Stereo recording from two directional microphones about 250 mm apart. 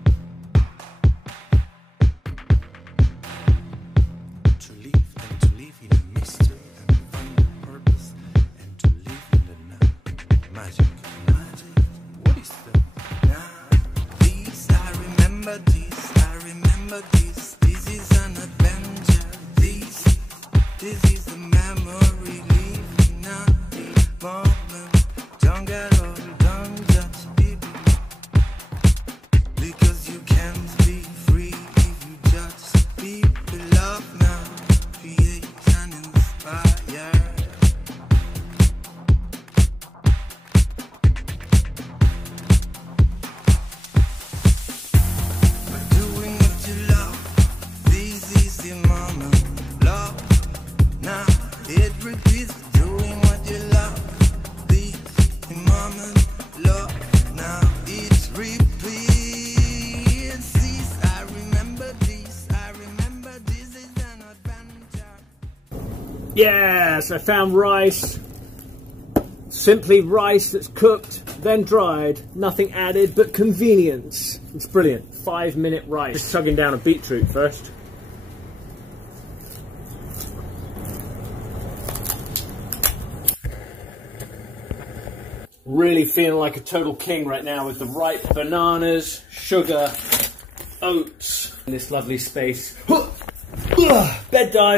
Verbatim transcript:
Yes, I found rice. Simply rice that's cooked, then dried, nothing added but convenience. It's brilliant. Five minute rice. Just chugging down a beetroot first. Really feeling like a total king right now with the ripe bananas, sugar, oats in this lovely space. Bed dive.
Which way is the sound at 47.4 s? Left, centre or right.
Centre.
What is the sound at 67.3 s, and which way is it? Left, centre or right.
Speech, centre.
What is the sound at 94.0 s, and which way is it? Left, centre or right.
Speech, right.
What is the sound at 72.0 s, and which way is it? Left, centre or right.
Speech, centre.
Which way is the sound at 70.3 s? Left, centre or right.
Centre.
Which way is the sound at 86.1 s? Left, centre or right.
Centre.